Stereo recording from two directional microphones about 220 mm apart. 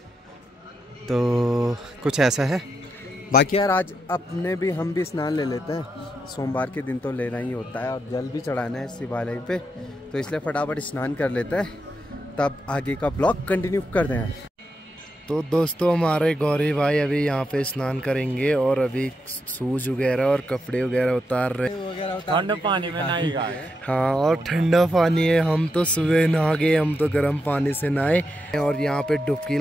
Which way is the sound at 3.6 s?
10° left (ahead or behind).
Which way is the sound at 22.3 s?
20° right (ahead or behind).